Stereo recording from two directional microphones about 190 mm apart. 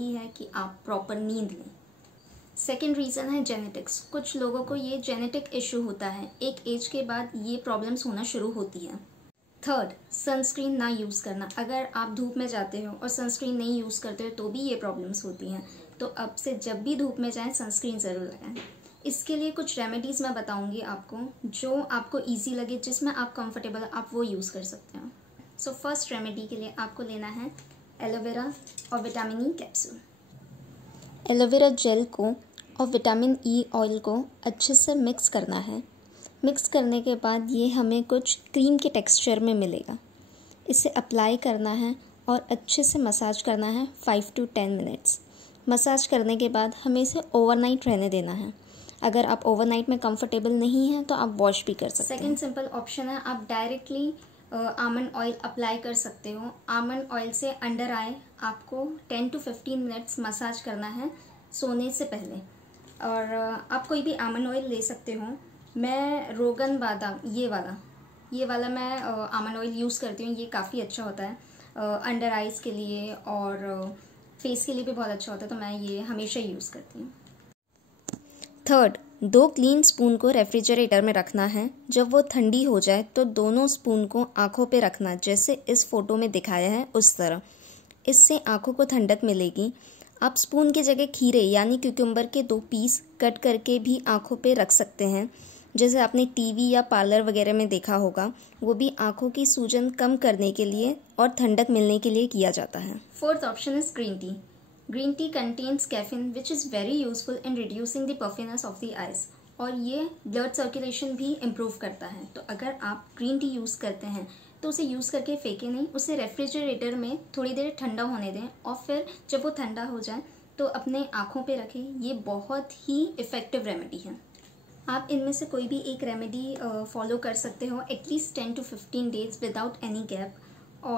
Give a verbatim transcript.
है कि आप प्रॉपर नींद लें। सेकेंड रीज़न है जेनेटिक्स। कुछ लोगों को ये जेनेटिक इशू होता है, एक एज के बाद ये प्रॉब्लम्स होना शुरू होती है। थर्ड, सनस्क्रीन ना यूज़ करना। अगर आप धूप में जाते हो और सनस्क्रीन नहीं यूज़ करते हो तो भी ये प्रॉब्लम्स होती हैं, तो अब से जब भी धूप में जाएं सनस्क्रीन ज़रूर लगाएं। इसके लिए कुछ रेमेडीज़ मैं बताऊंगी आपको, जो आपको इजी लगे, जिसमें आप कंफर्टेबल आप वो यूज़ कर सकते हो। सो फर्स्ट रेमेडी के लिए आपको लेना है एलोवेरा और vitamin E capsule. Aloe vera gel को और विटामिन ई ऑयल को अच्छे से मिक्स करना है। मिक्स करने के बाद ये हमें कुछ क्रीम के टेक्सचर में मिलेगा। इसे अप्लाई करना है और अच्छे से मसाज करना है five to ten minutes. Massage करने के बाद हमें इसे ओवरनाइट रहने देना है। अगर आप ओवरनाइट में कंफर्टेबल नहीं हैं तो आप वॉश भी कर सकते हैं। सेकंड सिंपल ऑप्शन है, आप डायरेक्टली आमंड ऑयल अप्लाई कर सकते हो। आमंड ऑयल से अंडर आए आपको ten to fifteen minutes massage करना है सोने से पहले। और आप कोई भी आमंड ऑयल ले सकते हो। मैं रोगन बादाम ये वाला ये वाला मैं आमंड ऑयल यूज़ करती हूँ। ये काफ़ी अच्छा होता है अंडर आइज के लिए और फेस के लिए भी बहुत अच्छा होता है, तो मैं ये हमेशा यूज़ करती हूँ। थर्ड, दो क्लीन स्पून को रेफ्रिजरेटर में रखना है। जब वो ठंडी हो जाए तो दोनों स्पून को आँखों पे रखना, जैसे इस फोटो में दिखाया है उस तरह। इससे आँखों को ठंडक मिलेगी। आप स्पून की जगह खीरे यानी क्यूकम्बर के दो पीस कट करके भी आँखों पे रख सकते हैं, जैसे आपने टीवी या पार्लर वगैरह में देखा होगा। वो भी आँखों की सूजन कम करने के लिए और ठंडक मिलने के लिए किया जाता है। Fourth option is green tea. Green tea contains caffeine which is very useful in reducing the puffiness of the eyes, और ये ब्लड सर्कुलेशन भी इम्प्रूव करता है। तो अगर आप ग्रीन टी यूज़ करते हैं तो उसे यूज़ करके फेंके नहीं, उसे रेफ्रिजरेटर में थोड़ी देर ठंडा होने दें और फिर जब वो ठंडा हो जाए तो अपने आँखों पे रखें। ये बहुत ही इफ़ेक्टिव रेमेडी है। आप इनमें से कोई भी एक रेमेडी फॉलो कर सकते हो at least ten to fifteen days without any gap. और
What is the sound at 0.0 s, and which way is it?
A woman's voice, 5° left (ahead or behind).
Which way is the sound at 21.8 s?
5° left (ahead or behind).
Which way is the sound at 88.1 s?
45° left (ahead or behind).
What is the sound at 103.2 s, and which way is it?
A woman's voice, 5° left (ahead or behind).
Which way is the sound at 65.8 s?
10° left (ahead or behind).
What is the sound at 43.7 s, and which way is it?
A woman's voice, 35° left (ahead or behind).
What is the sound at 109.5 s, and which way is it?
A woman's voice, 5° left (ahead or behind).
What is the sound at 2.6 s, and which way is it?
A woman's voice, 5° left (ahead or behind).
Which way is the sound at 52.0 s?
5° left (ahead or behind).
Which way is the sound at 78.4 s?
45° left (ahead or behind).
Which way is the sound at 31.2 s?
25° left (ahead or behind).